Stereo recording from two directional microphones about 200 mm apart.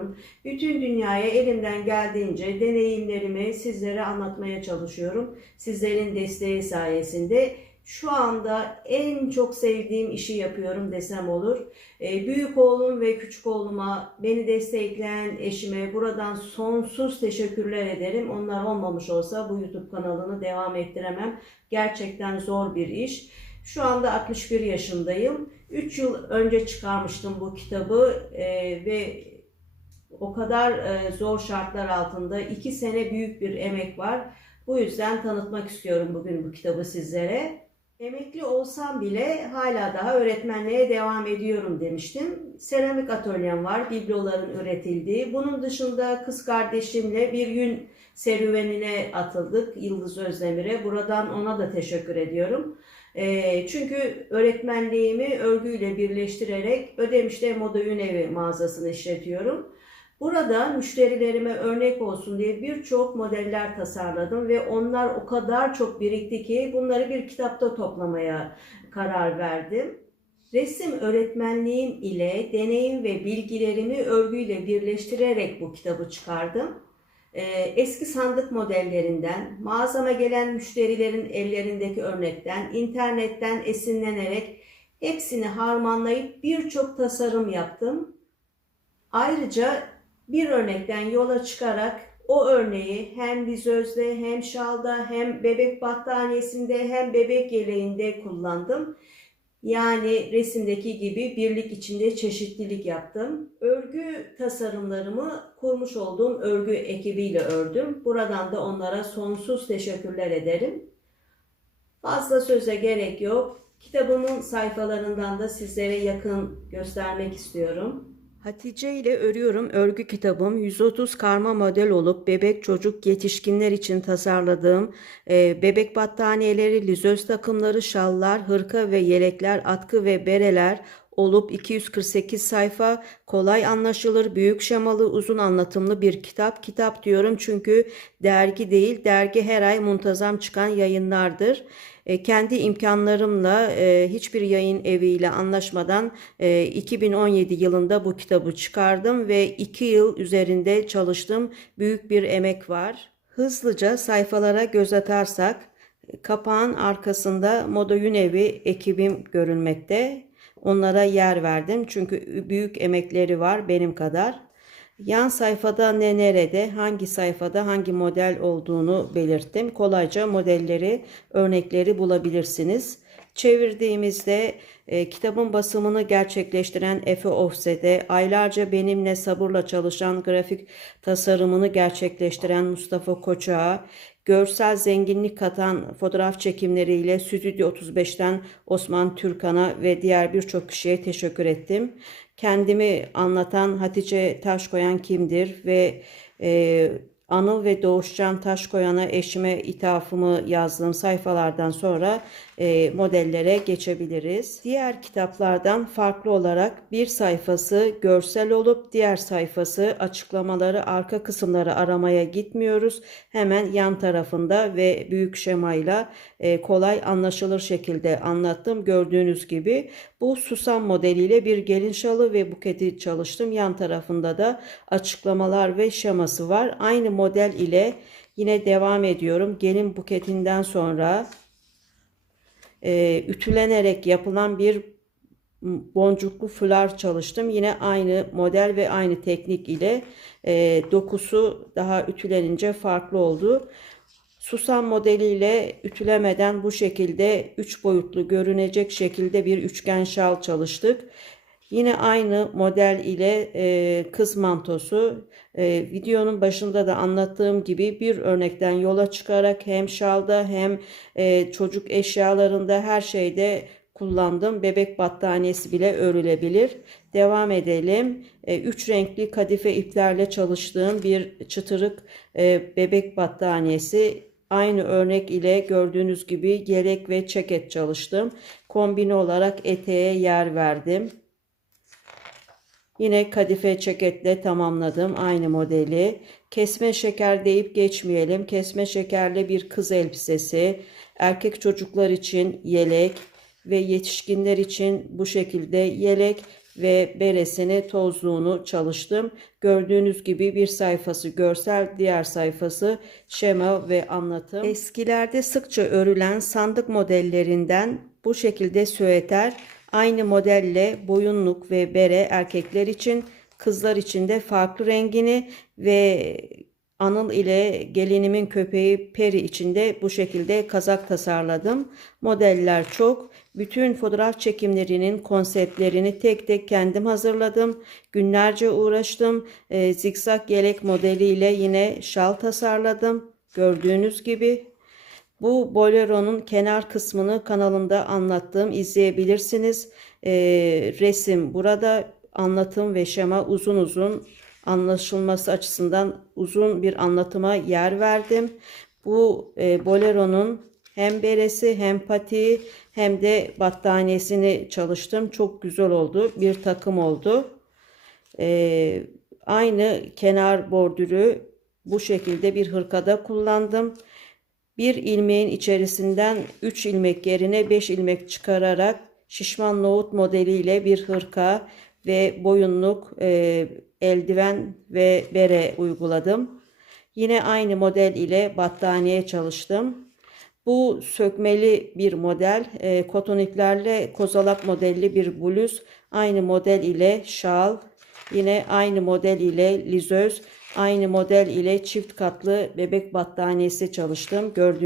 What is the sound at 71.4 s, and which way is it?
A woman's voice, centre (ahead or behind).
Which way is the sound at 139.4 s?
40° right (ahead or behind).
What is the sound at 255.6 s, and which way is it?
Speech, 30° right (ahead or behind).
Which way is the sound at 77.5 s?
Centre (ahead or behind).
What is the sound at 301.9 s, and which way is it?
Speech, 30° right (ahead or behind).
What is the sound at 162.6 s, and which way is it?
Speech, 35° right (ahead or behind).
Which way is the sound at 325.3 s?
35° right (ahead or behind).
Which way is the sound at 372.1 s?
35° right (ahead or behind).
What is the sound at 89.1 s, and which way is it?
A woman's voice, centre (ahead or behind).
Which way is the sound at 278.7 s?
30° right (ahead or behind).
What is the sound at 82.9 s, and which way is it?
A woman's voice, centre (ahead or behind).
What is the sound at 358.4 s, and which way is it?
Speech, 35° right (ahead or behind).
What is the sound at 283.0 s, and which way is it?
Speech, 30° right (ahead or behind).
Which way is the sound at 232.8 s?
30° right (ahead or behind).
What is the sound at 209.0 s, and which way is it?
Speech, 35° right (ahead or behind).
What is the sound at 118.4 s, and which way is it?
A woman's voice, 50° right (ahead or behind).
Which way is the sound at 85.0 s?
Centre (ahead or behind).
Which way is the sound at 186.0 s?
35° right (ahead or behind).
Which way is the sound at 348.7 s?
30° right (ahead or behind).